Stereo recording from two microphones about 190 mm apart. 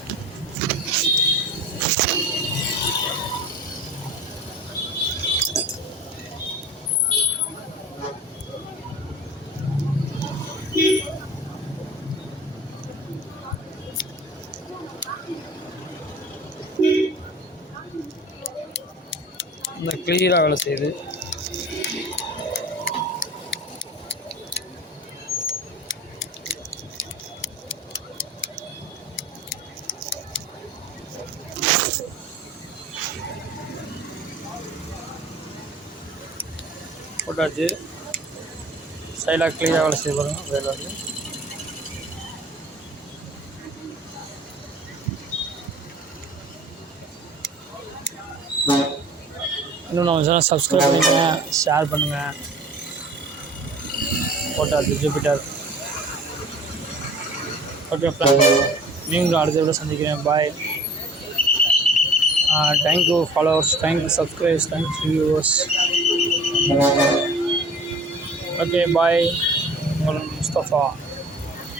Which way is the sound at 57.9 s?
5° right (ahead or behind).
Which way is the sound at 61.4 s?
50° left (ahead or behind).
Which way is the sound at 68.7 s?
5° right (ahead or behind).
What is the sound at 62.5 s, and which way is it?
Speech, 5° right (ahead or behind).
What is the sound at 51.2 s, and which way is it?
Speech, 20° right (ahead or behind).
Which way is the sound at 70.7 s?
10° right (ahead or behind).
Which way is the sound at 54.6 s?
Centre (ahead or behind).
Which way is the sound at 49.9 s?
25° right (ahead or behind).